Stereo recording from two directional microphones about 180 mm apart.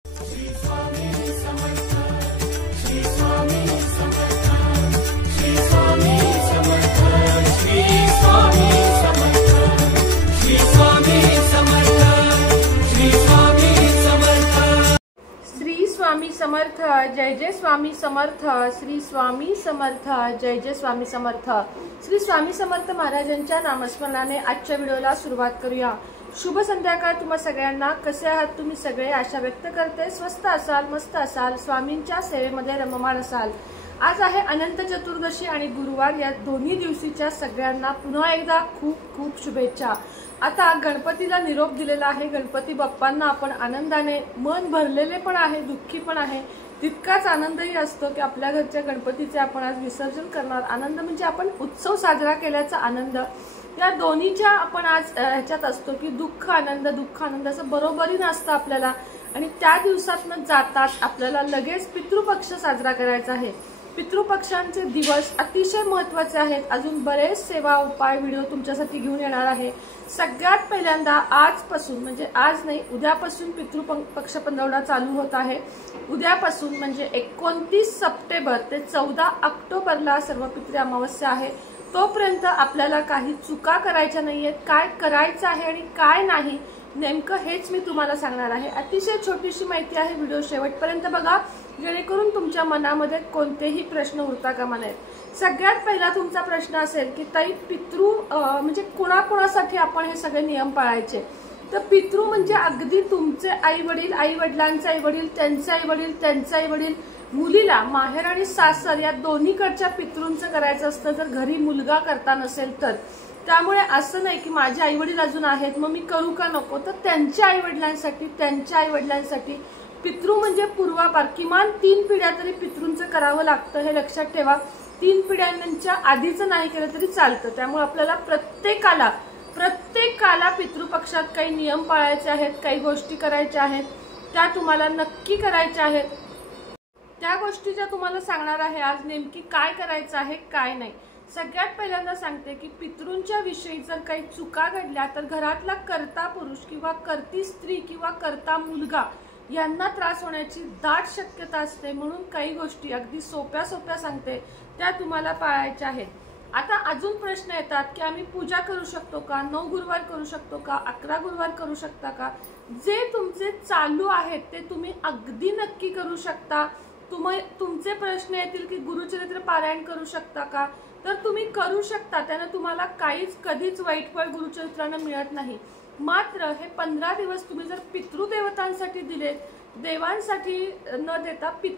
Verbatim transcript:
स्वामी समर्थ, जय जय स्वामी समर्थ, श्री स्वामी समर्थ, जय जय स्वामी समर्थ। श्री स्वामी समर्थ महाराजांच्या नामस्मरणाने आजच्या व्हिडिओला सुरुवात करूया। शुभ संध्याकाळ तुम्हा सगळ्यांना। कसे आहात तुम्ही सगळे? आशा व्यक्त करते स्वस्थ असाल, मस्त असाल, स्वामींच्या सेवेमध्ये रममाण असाल। आज आहे अनंत चतुर्दशी आणि गुरुवार, या दोन्ही दिवशीच्या सगळ्यांना पुन्हा एकदा खूप खूप शुभेच्छा। आता गणपतीला निरोप दिलेला आहे। गणपती बाप्पांना आपण आनंदाने, मन भरलेले पण आहे, दुःखी पण आहे, तितकाच आनंदही असतो की आपल्या घरच्या गणपतीचे आपण आज विसर्जन करणार। आनंद म्हणजे आपण उत्सव साजरा केल्याचा आनंद, या दोन्हीच्या आपण आज ह्याच्यात असतो की दुःख आनंद, दुःख आनंद असं बरोबरीनं असतं आपल्याला। आणि त्या दिवसातनं जातात आपल्याला लगेच पितृपक्ष साजरा करायचा आहे। पितृपक्षांचे दिवस अतिशय महत्त्वाचे आहेत। अजून बरेच सेवा उपाय व्हिडिओ तुमच्यासाठी घेऊन येणार आहे। सगळ्यात पहिल्यांदा आजपासून, म्हणजे आज नाही उद्यापासून पितृपक्ष पंधरवडा चालू होत आहे। उद्यापासून म्हणजे एकोणतीस सप्टेंबर ते चौदा ऑक्टोबरला सर्व पितृ अमावस्या आहे। तोपर्यंत आपल्याला काही चुका करायच्या नाहीयेत। काय करायचं आहे आणि काय नाही नेमकं हेच मी तुम्हाला सांगणार आहे। अतिशय छोटीशी माहिती आहे, व्हिडिओ शेवटपर्यंत बघा जेणेकरून तुमच्या मनामध्ये कोणतेही प्रश्न उरता कामा नयेत। सगळ्यात पहिला तुमचा प्रश्न असेल की ताई पितृ म्हणजे कोणाकोणासाठी आपण हे सगळे नियम पाळायचे? तर पितृ म्हणजे अगदी तुमचे आई वडील, आई वडिलांचे आई वडील, त्यांचे आई वडील, त्यांचे आई वडील, मुलीला माहेर आणि सासर या दोन्हीकडच्या पितृंचं करायचं असतं जर घरी मुलगा करता नसेल तर। त्यामुळे असं नाही की माझे आई वडील अजून आहेत मग मी करू का नको, तर त्यांच्या आई वडिलांसाठी, त्यांच्या आई वडिलांसाठी पितृ म्हणजे पूर्वापार किमान तीन पिढ्या तरी पितृंचं करावं लागतं, हे लक्षात ठेवा। तीन पिढ्यांच्या आधीचं नाही केलं तरी चालतं। त्यामुळे आपल्याला प्रत्येकाला प्रत्येकाला पितृपक्षात काही नियम पाळायचे आहेत, काही गोष्टी करायच्या आहेत, त्या तुम्हाला नक्की करायच्या आहेत। त्या गोष्टीच्या तुम्हाला सांगणार आहे आज नेमकी काय करायचं आहे काय नाही। सगळ्यात पहिल्यांदा सांगते की पितृंच्या विषयी जर काही चुका घडल्या तर घरातला कर्ता पुरुष किंवा कर्ती स्त्री किंवा कर्ता मुलगा यांना त्रास होण्याची दाट शक्यता असते। म्हणून काही गोष्टी अगदी सोप्या सोप्या सांगते, त्या तुम्हाला पाळायच्या आहेत। आता अजून प्रश्न येतात की आम्ही पूजा करू शकतो का, नऊ गुरुवार करू शकतो का, अकरा गुरुवार करू शकता का? जे तुमचे चालू आहेत ते तुम्ही अगदी नक्की करू शकता। तुम्ही तुमचे प्रश्न येतील की गुरुचरित्र पारायण करू शकता का, तर तुम्ही करू शकता। त्याने तुम्हाला काहीच कधीच वाईट फळ गुरुचरित्रानं मिळत नाही। मात्र हे पंधरा दिवस तुम्ही जर पितृदेवतांसाठी दिले, देवांसाठी न देता पित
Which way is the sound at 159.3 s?
15° left (ahead or behind).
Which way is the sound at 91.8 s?
15° left (ahead or behind).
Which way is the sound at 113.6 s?
15° left (ahead or behind).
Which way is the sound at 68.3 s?
15° left (ahead or behind).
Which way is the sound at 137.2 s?
10° left (ahead or behind).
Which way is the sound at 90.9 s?
15° left (ahead or behind).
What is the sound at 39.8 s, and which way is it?
A woman's voice, 15° left (ahead or behind).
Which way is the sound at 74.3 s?
15° left (ahead or behind).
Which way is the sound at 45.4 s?
15° left (ahead or behind).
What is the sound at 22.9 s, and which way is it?
A woman's voice, 15° left (ahead or behind).